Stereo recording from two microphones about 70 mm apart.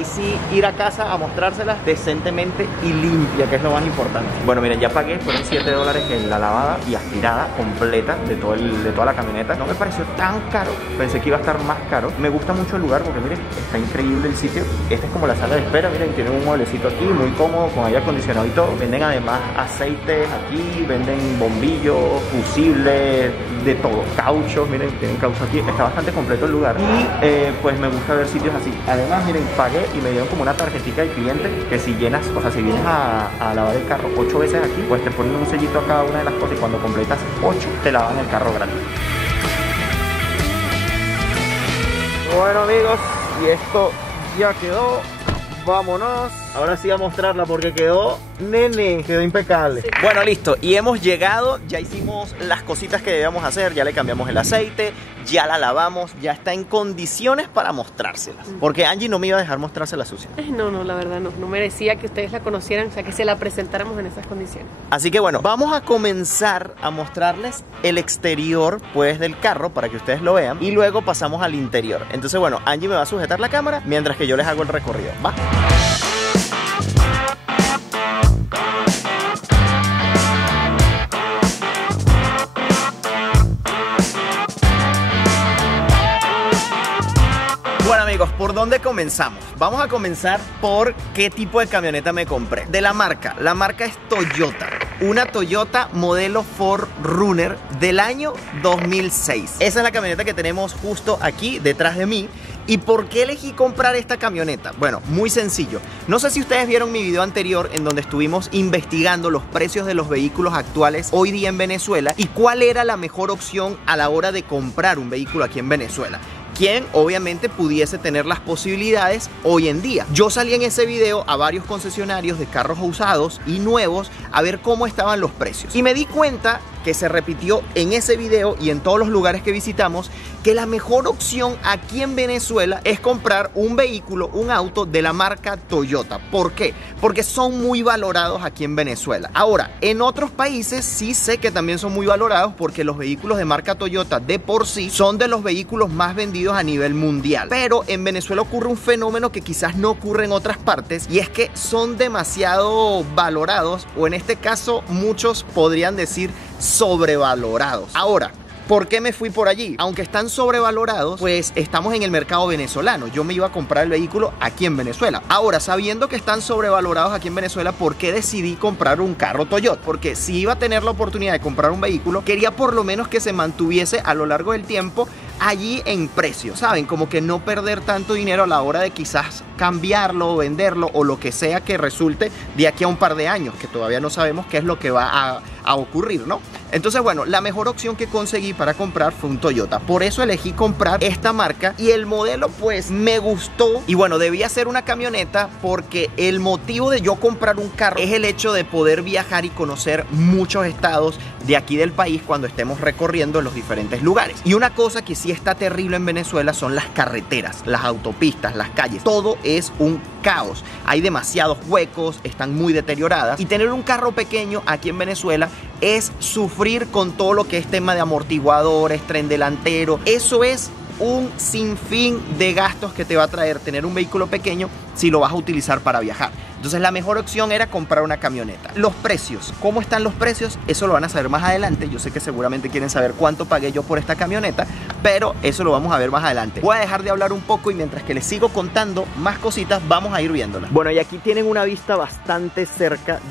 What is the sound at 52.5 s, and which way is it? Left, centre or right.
Speech, centre.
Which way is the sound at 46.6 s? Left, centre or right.
Left.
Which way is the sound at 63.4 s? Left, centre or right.
Right.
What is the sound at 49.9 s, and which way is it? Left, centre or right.
Speech, centre.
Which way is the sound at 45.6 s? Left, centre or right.
Centre.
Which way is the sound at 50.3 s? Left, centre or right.
Centre.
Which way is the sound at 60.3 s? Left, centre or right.
Centre.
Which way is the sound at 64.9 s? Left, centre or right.
Centre.